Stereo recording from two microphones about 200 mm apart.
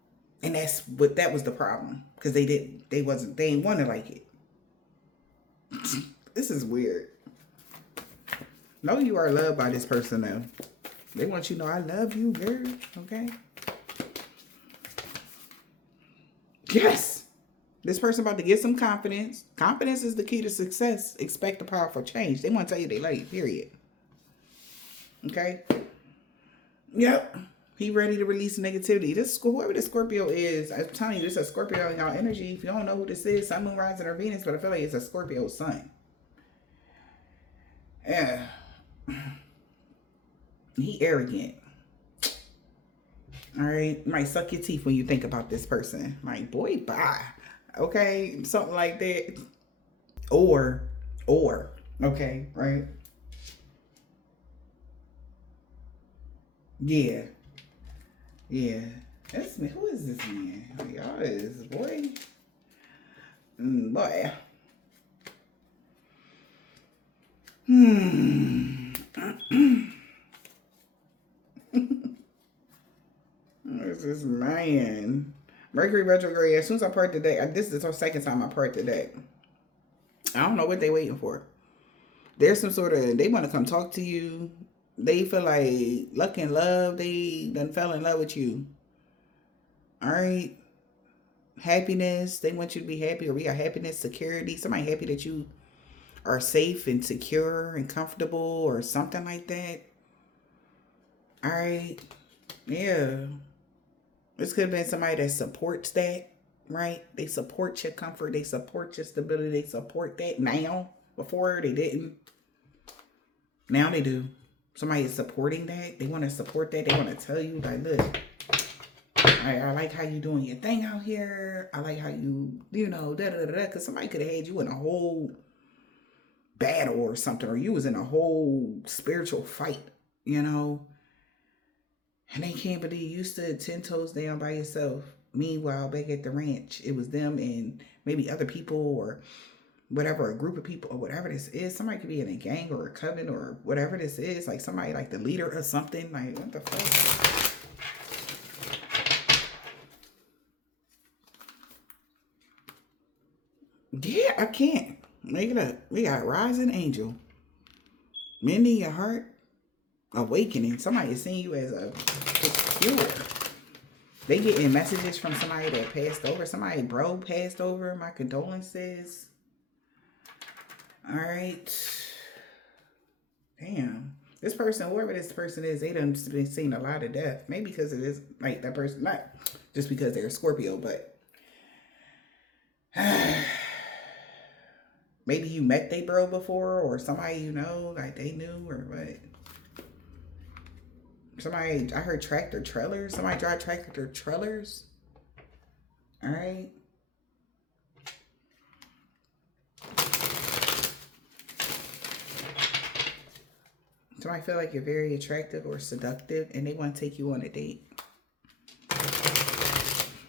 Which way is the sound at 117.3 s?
55° left (ahead or behind).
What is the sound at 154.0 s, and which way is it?
Speech, 40° left (ahead or behind).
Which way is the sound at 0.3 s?
55° left (ahead or behind).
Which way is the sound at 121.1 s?
50° left (ahead or behind).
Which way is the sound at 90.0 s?
35° left (ahead or behind).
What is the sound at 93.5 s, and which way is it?
Speech, 40° left (ahead or behind).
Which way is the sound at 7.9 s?
40° left (ahead or behind).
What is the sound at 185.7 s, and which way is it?
Speech, 50° left (ahead or behind).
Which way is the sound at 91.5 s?
35° left (ahead or behind).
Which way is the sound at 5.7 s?
50° left (ahead or behind).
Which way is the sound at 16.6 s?
45° left (ahead or behind).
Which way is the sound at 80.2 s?
40° left (ahead or behind).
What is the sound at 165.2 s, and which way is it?
Speech, 50° left (ahead or behind).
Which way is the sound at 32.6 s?
65° left (ahead or behind).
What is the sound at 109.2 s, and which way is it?
Speech, 55° left (ahead or behind).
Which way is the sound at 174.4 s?
55° left (ahead or behind).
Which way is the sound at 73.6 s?
45° left (ahead or behind).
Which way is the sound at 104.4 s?
40° left (ahead or behind).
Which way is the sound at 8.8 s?
55° left (ahead or behind).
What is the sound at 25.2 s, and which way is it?
Speech, 40° left (ahead or behind).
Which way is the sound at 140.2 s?
55° left (ahead or behind).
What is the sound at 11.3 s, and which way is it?
Speech, 50° left (ahead or behind).